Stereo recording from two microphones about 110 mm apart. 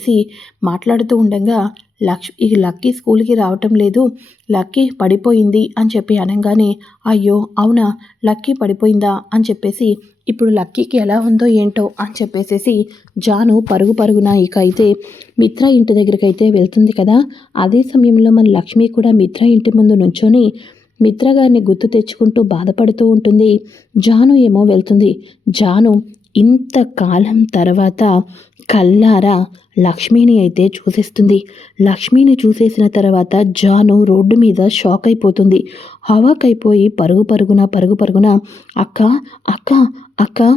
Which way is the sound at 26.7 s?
80° left.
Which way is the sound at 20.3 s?
55° left (ahead or behind).